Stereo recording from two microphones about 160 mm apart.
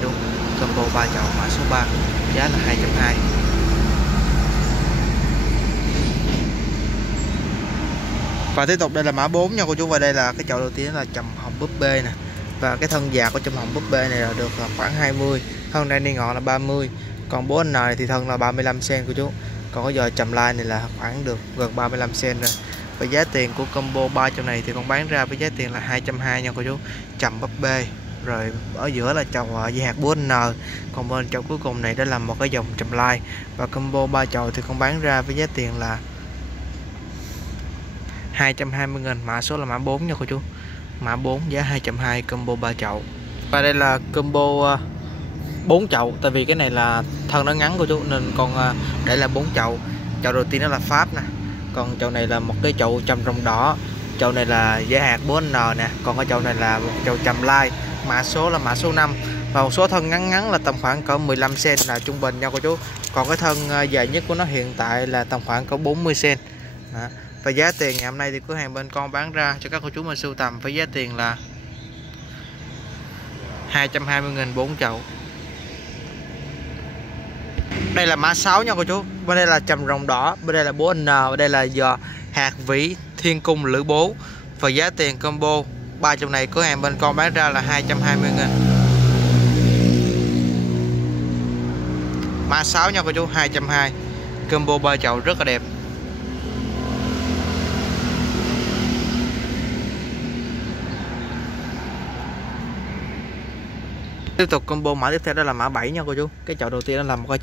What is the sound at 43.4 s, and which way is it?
Speech, 10° left (ahead or behind).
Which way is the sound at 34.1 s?
25° left (ahead or behind).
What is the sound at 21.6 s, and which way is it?
Speech, 25° left (ahead or behind).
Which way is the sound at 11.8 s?
25° left (ahead or behind).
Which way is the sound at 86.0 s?
5° left (ahead or behind).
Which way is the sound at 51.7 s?
30° left (ahead or behind).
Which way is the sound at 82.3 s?
5° left (ahead or behind).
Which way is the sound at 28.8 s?
15° left (ahead or behind).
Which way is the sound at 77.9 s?
Centre (ahead or behind).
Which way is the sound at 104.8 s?
10° left (ahead or behind).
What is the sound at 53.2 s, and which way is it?
Speech, 25° left (ahead or behind).